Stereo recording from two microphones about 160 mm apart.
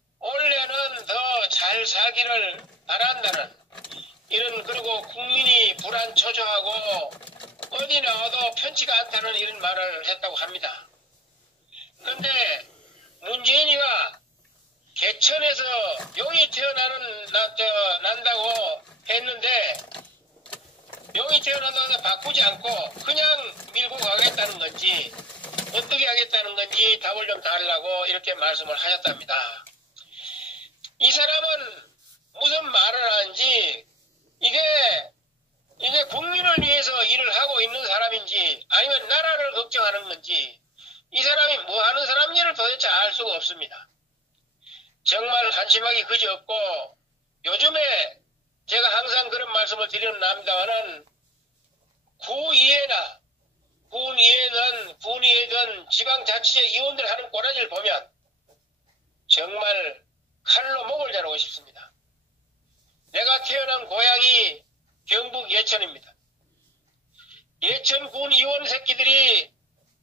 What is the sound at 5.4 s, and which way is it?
Speech, 5° right (ahead or behind).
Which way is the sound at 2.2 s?
30° left (ahead or behind).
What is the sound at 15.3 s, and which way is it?
A man's voice, 30° left (ahead or behind).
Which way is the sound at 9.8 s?
30° left (ahead or behind).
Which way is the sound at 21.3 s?
30° left (ahead or behind).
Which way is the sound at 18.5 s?
30° left (ahead or behind).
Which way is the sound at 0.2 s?
30° left (ahead or behind).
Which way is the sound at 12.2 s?
30° left (ahead or behind).